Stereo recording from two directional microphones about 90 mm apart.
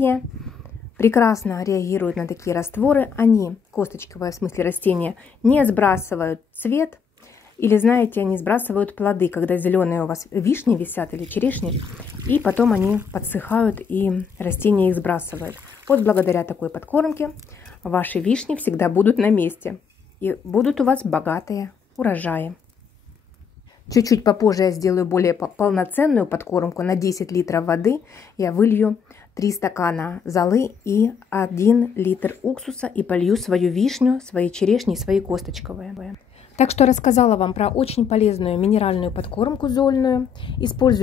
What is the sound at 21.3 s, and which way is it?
Speech, 35° left (ahead or behind).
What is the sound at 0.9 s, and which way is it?
A woman's voice, 30° left (ahead or behind).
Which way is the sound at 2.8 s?
20° left (ahead or behind).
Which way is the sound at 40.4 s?
65° left (ahead or behind).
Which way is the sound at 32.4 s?
10° left (ahead or behind).